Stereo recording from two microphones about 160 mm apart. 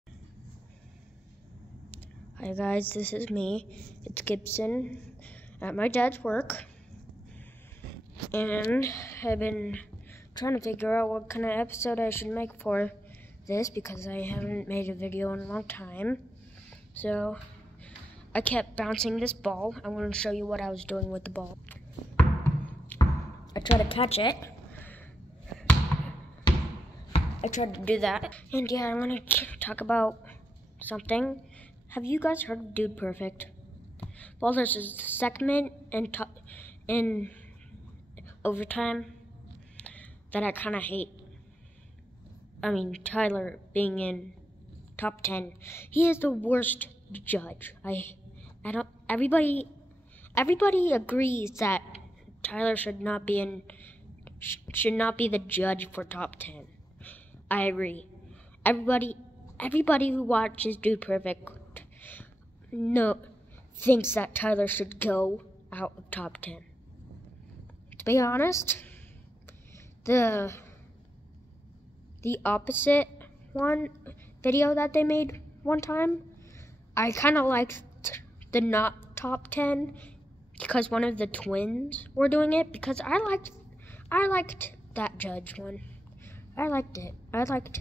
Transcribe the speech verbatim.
Hi guys, this is me. It's Gibson at my dad's work. And I've been trying to figure out what kind of episode I should make for this because I haven't made a video in a long time. So I kept bouncing this ball. I want to show you what I was doing with the ball. I tried to catch it. I tried to do that. And yeah, I want to talk about something. Have you guys heard of Dude Perfect? Well, there's a segment in, in Overtime that I kind of hate. I mean, Tyler being in top ten. He is the worst judge. I, I don't. Everybody, everybody agrees that Tyler should not be in, sh should not be the judge for top ten. I agree. Everybody, everybody who watches Dude Perfect, no, thinks that Tyler should go out of top ten. To be honest, the the opposite one video that they made one time, I kind of liked the not top ten because one of the twins were doing it. Because I liked, I liked that judge one. I liked it. I liked.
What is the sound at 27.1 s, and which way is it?
Basketball bounce, 45° left (ahead or behind).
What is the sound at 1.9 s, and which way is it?
A woman's voice, 10° left (ahead or behind).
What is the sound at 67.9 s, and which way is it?
A woman's voice, 15° left (ahead or behind).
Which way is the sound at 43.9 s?
10° left (ahead or behind).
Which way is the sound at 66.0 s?
10° left (ahead or behind).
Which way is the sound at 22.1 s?
10° left (ahead or behind).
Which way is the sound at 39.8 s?
10° left (ahead or behind).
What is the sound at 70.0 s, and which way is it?
Speech, 15° left (ahead or behind).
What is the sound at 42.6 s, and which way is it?
Speech, 5° left (ahead or behind).